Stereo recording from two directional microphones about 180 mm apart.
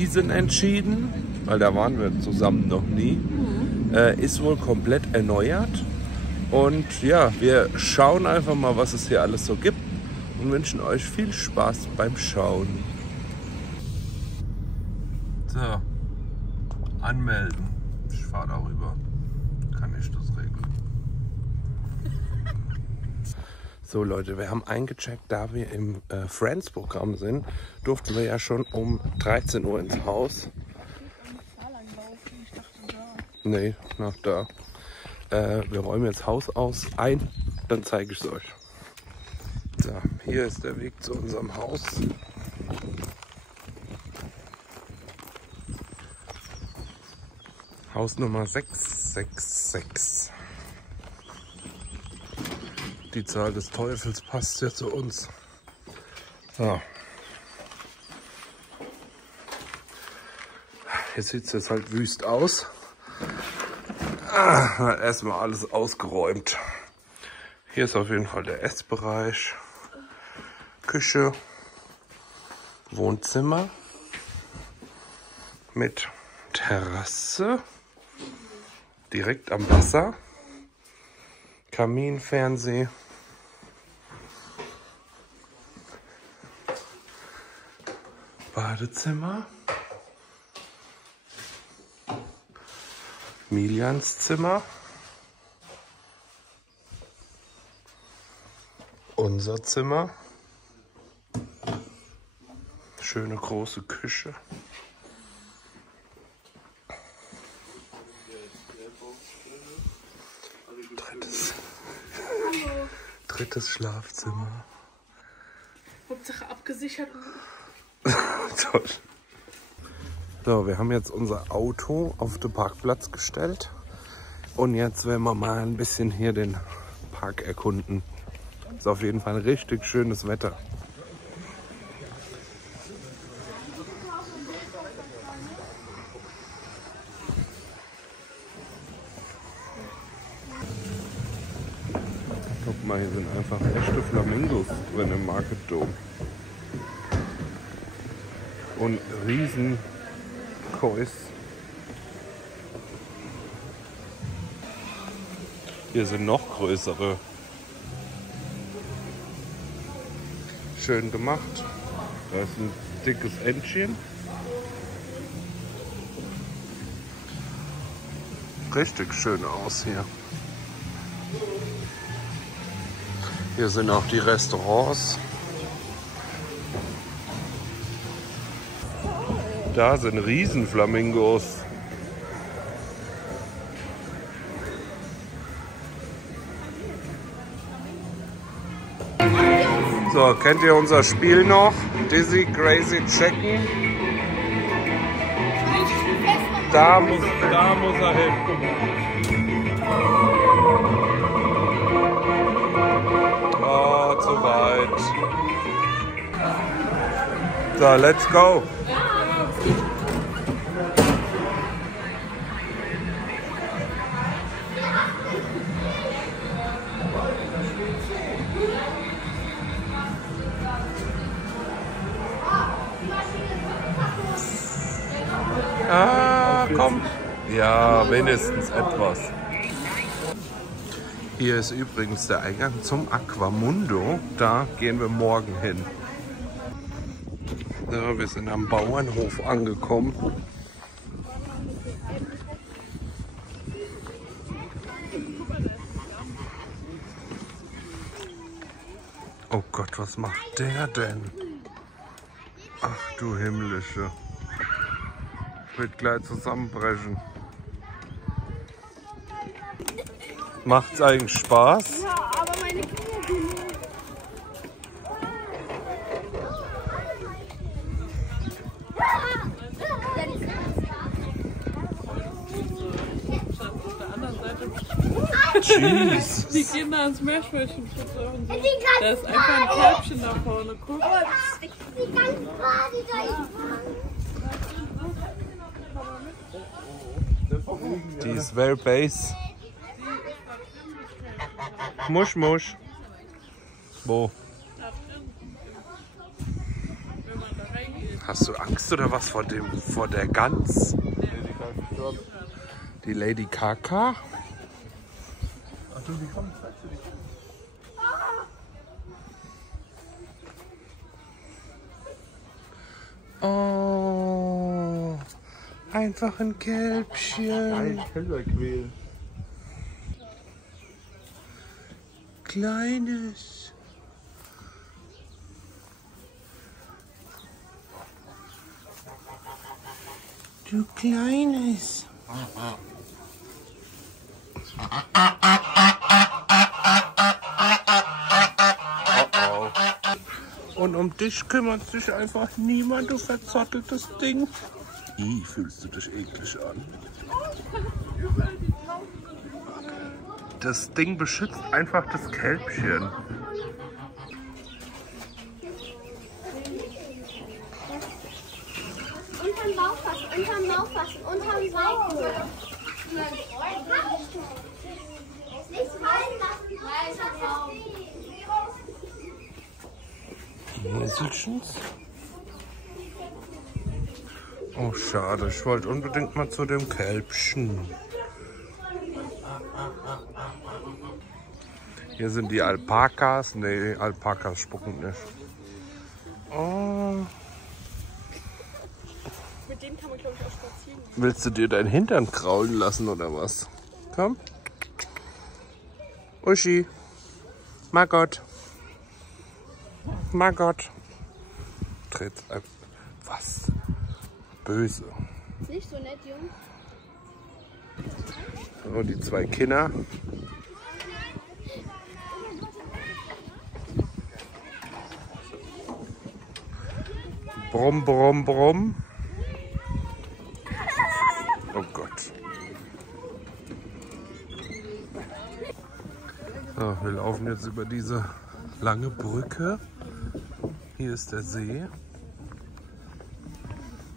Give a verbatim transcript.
entschieden, weil da waren wir zusammen noch nie, mhm. äh, ist wohl komplett erneuert. Und ja, wir schauen einfach mal, was es hier alles so gibt und wünschen euch viel Spaß beim Schauen. So, anmelden. Ich fahre darüber. Kann ich das regeln? So Leute, wir haben eingecheckt, da wir im äh, Friends-Programm sind, durften wir ja schon um dreizehn Uhr ins Haus. Nee, nach da. Äh, wir räumen jetzt Haus aus ein, dann zeige ich es euch. So, hier ist der Weg zu unserem Haus. Haus Nummer sechs sechs sechs. Die Zahl des Teufels passt ja zu uns. So. Jetzt sieht es jetzt halt wüst aus. Ah, erstmal alles ausgeräumt. Hier ist auf jeden Fall der Essbereich, Küche, Wohnzimmer mit Terrasse, direkt am Wasser, Kamin, Fernseh, Badezimmer, Milians Zimmer, unser Zimmer, schöne große Küche, drittes, drittes Schlafzimmer. Hauptsache abgesichert. Toll. So, wir haben jetzt unser Auto auf den Parkplatz gestellt und jetzt werden wir mal ein bisschen hier den Park erkunden. Ist auf jeden Fall richtig schönes Wetter. Guck mal, hier sind einfach echte Flamingos drin im Market Dome. Und riesen Kois. Hier sind noch größere. Schön gemacht. Da ist ein dickes Entchen. Richtig schön aus hier. Hier sind auch die Restaurants. Da sind Riesenflamingos. So, kennt ihr unser Spiel noch? Dizzy Crazy Checken. Da muss, da muss er hin. Oh, zu weit. So, let's go. Ah, komm. Ja, wenigstens etwas. Hier ist übrigens der Eingang zum Aquamundo. Da gehen wir morgen hin. Ja, wir sind am Bauernhof angekommen. Oh Gott, was macht der denn? Ach du Himmlische. Wird gleich zusammenbrechen. Macht's eigentlich Spaß? Ja, aber meine Kinder sind nicht. Jeez. Die Kinder ans Meerschweinchen füttern. So. Da ist einfach ein Körbchen da vorne. Guck. Die ganz gerade da ist. Die ist very base. Musch, musch. Wo? Hast du Angst oder was vor dem, vor der Gans? Die Lady Kaka? Ach du, die kommt, zeigst du dich. Oh, einfach ein Kälbchen. Ein Kälberquäl. Kleines. Du Kleines. Oh oh. Und um dich kümmert sich einfach niemand, du verzotteltes Ding. I, fühlst du dich eklig an. Das Ding beschützt einfach das Kälbchen. Unterm Bauch fassen, unterm Bauch fassen, unterm Bauch. Nicht fallen lassen. Häselchens. Oh, schade. Ich wollte unbedingt mal zu dem Kälbchen. Hier sind die Alpakas. Nee, Alpakas spucken nicht. Oh. Mit denen kann man, glaube ich, auch spazieren. Willst du dir deinen Hintern kraulen lassen oder was? Komm. Uschi. Margot. Margot. Tritt ein. Was? Böse. Nicht so nett, Jungs. So, die zwei Kinder. Brumm, brumm, brumm. Oh Gott. So, wir laufen jetzt über diese lange Brücke. Hier ist der See.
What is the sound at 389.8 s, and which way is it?
Speech, 40° right (ahead or behind).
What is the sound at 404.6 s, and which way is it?
Speech, 10° left (ahead or behind).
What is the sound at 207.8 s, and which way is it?
A man's voice, 10° left (ahead or behind).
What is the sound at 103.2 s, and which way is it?
Speech, 5° left (ahead or behind).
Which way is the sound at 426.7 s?
15° left (ahead or behind).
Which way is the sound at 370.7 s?
10° left (ahead or behind).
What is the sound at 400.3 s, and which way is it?
Speech, 10° left (ahead or behind).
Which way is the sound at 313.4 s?
30° left (ahead or behind).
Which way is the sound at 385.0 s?
Centre (ahead or behind).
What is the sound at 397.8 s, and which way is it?
A man's voice, 20° left (ahead or behind).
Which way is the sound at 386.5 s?
Centre (ahead or behind).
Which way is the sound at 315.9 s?
15° left (ahead or behind).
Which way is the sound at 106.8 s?
15° left (ahead or behind).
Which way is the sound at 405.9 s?
35° right (ahead or behind).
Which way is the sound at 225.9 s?
5° left (ahead or behind).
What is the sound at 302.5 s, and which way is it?
Speech, 25° left (ahead or behind).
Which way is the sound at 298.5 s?
10° left (ahead or behind).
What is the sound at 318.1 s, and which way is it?
Speech, centre (ahead or behind).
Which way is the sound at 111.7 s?
5° left (ahead or behind).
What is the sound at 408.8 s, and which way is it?
Speech, 15° left (ahead or behind).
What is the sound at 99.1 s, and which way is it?
Speech, 25° left (ahead or behind).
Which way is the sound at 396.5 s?
20° left (ahead or behind).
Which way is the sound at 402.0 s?
10° left (ahead or behind).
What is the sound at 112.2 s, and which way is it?
Music, 5° left (ahead or behind).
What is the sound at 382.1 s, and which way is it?
Speech, 10° left (ahead or behind).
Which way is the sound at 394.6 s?
20° left (ahead or behind).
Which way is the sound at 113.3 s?
20° left (ahead or behind).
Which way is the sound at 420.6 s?
10° left (ahead or behind).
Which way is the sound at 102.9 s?
15° left (ahead or behind).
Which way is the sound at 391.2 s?
15° left (ahead or behind).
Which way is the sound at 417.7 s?
15° left (ahead or behind).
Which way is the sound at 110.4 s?
20° left (ahead or behind).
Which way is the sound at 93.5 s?
Centre (ahead or behind).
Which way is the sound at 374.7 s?
10° left (ahead or behind).